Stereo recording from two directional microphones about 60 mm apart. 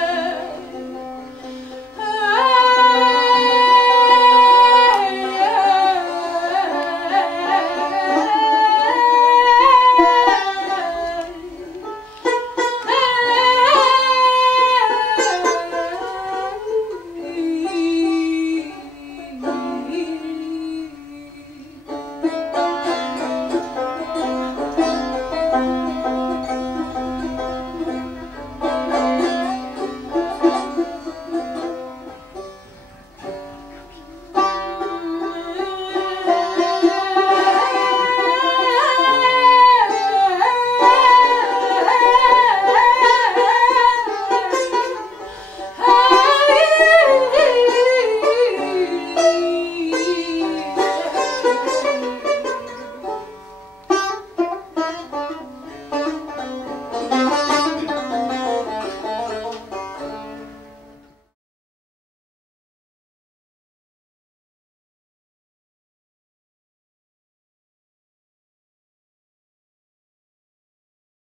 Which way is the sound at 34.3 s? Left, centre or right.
Centre.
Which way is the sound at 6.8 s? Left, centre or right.
Centre.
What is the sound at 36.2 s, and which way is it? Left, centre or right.
Music, centre.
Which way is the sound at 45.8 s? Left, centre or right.
Centre.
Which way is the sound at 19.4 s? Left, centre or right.
Centre.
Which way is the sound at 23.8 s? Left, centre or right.
Centre.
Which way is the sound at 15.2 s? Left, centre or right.
Centre.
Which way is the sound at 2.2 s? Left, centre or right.
Left.